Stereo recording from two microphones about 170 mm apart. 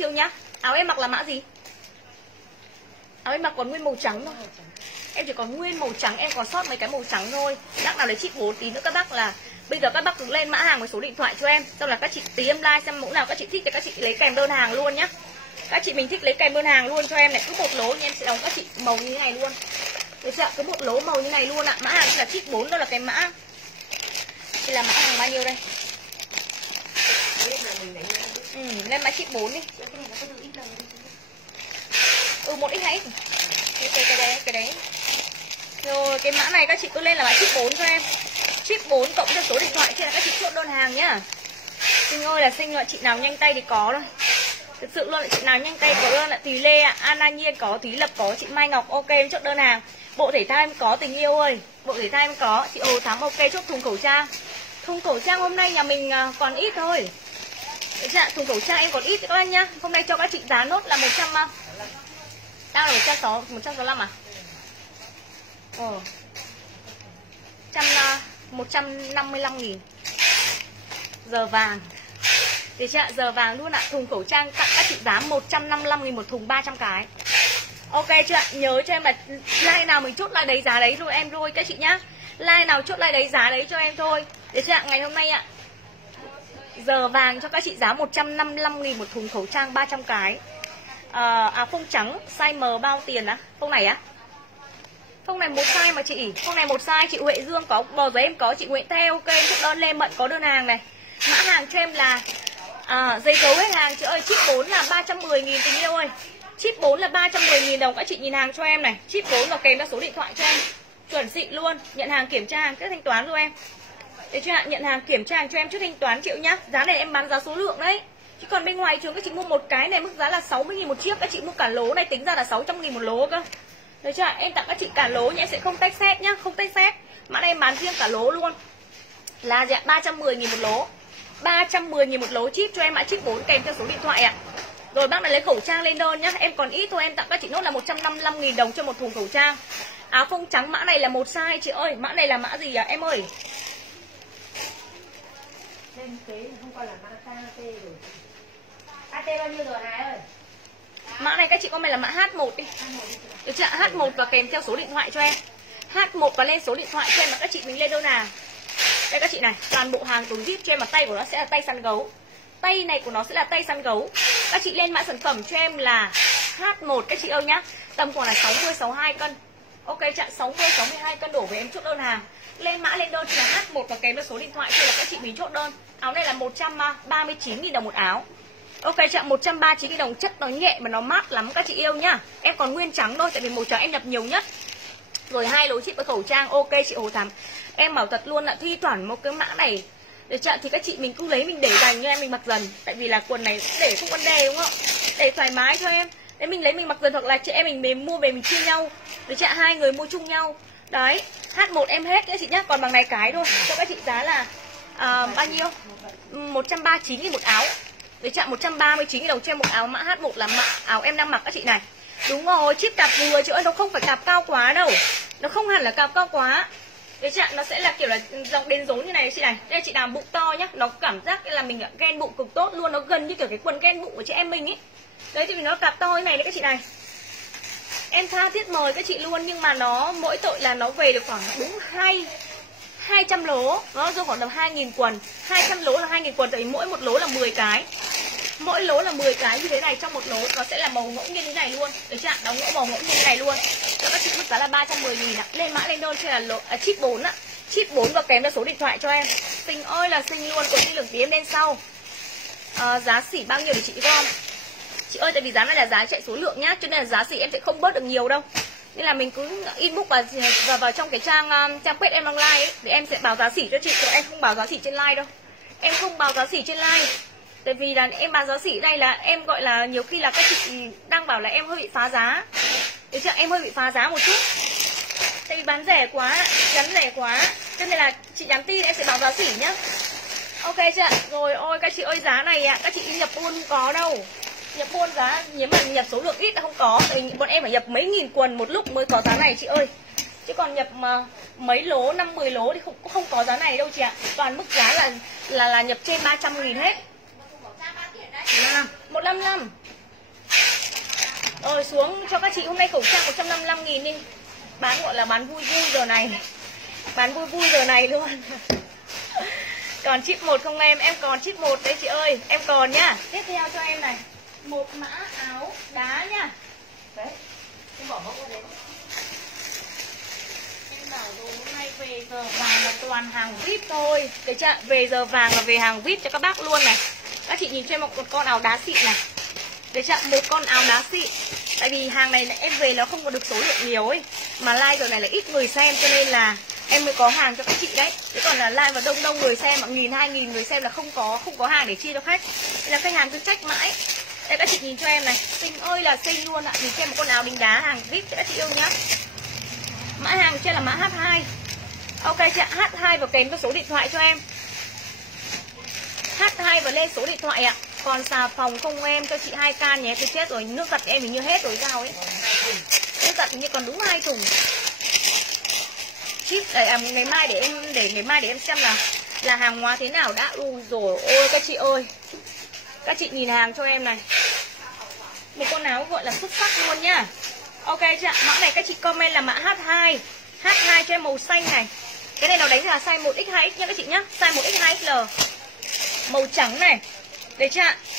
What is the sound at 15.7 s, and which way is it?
Speech, 10° right (ahead or behind).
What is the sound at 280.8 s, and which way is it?
Speech, 15° right (ahead or behind).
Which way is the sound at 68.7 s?
15° right (ahead or behind).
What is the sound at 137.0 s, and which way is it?
A woman's voice, 15° right (ahead or behind).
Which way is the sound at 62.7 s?
15° right (ahead or behind).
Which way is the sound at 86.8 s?
15° right (ahead or behind).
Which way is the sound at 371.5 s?
20° right (ahead or behind).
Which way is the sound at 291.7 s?
10° right (ahead or behind).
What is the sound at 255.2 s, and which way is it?
A woman's voice, 15° right (ahead or behind).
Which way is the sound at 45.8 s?
15° right (ahead or behind).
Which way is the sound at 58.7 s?
15° right (ahead or behind).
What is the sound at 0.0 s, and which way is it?
A woman's voice, 15° right (ahead or behind).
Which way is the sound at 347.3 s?
15° right (ahead or behind).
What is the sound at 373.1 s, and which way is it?
Speech, 15° right (ahead or behind).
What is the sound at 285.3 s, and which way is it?
Speech, 15° right (ahead or behind).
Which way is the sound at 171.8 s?
10° right (ahead or behind).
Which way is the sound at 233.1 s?
15° right (ahead or behind).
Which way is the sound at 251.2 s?
15° right (ahead or behind).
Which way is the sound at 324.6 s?
15° right (ahead or behind).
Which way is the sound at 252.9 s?
15° right (ahead or behind).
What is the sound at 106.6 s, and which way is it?
A woman's voice, 10° right (ahead or behind).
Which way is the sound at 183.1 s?
10° right (ahead or behind).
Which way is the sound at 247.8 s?
15° right (ahead or behind).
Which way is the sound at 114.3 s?
10° right (ahead or behind).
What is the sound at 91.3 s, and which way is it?
A woman's voice, 10° right (ahead or behind).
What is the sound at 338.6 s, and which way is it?
Speech, 10° right (ahead or behind).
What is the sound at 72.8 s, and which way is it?
A woman's voice, 15° right (ahead or behind).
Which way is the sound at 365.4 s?
40° left (ahead or behind).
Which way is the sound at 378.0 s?
10° right (ahead or behind).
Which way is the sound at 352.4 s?
15° right (ahead or behind).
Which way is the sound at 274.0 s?
Centre (ahead or behind).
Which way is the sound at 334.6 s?
15° right (ahead or behind).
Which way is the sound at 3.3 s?
15° right (ahead or behind).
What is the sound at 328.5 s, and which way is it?
Speech, 10° right (ahead or behind).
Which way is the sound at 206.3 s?
10° right (ahead or behind).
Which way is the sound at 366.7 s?
15° right (ahead or behind).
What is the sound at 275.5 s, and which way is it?
Speech, 15° right (ahead or behind).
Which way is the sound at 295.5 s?
15° right (ahead or behind).